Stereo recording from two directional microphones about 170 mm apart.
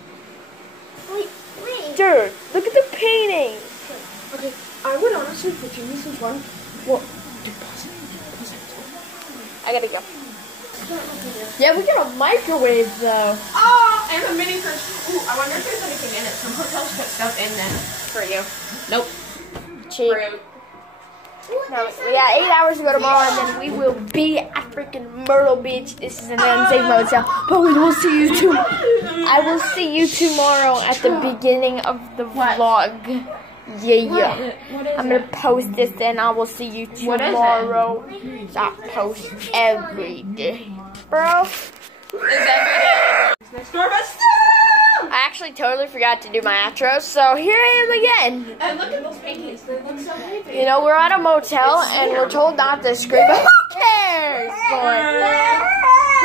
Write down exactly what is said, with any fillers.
Wait, wait. Dirt, look at the painting. Okay, I would honestly put you in this one. What? Deposit, deposit. I gotta go. Yeah, we got a microwave though. Oh, and a mini fridge. Ooh, I wonder if there's anything in it. Some hotels put stuff in there for you. Nope. Cheap. No, we got eight hours to go tomorrow, and then we will be at freaking Myrtle Beach. This is an unsafe motel, but we will see you tomorrow. I will see you tomorrow at the beginning of the what? vlog. Yeah, yeah. What? What I'm gonna it? post this, and I will see you tomorrow. So I post every day, bro. It's every day. Next door, but still. I actually totally forgot to do my outro, so here I am again. And look at those paintings, they look so creepy. You know, we're at a motel, and we're told not to scream, but who cares?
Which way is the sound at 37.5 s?
5° right (ahead or behind).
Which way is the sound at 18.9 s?
30° left (ahead or behind).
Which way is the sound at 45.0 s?
5° left (ahead or behind).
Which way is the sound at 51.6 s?
25° left (ahead or behind).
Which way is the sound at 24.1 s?
Centre (ahead or behind).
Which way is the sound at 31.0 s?
20° left (ahead or behind).